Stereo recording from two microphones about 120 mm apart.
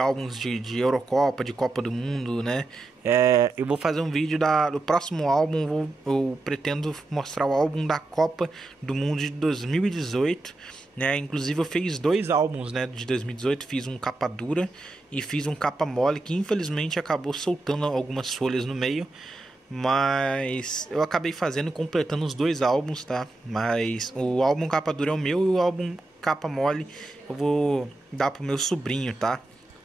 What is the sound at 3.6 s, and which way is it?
Speech, 5° right (ahead or behind).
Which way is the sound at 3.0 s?
20° right (ahead or behind).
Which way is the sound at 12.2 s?
20° right (ahead or behind).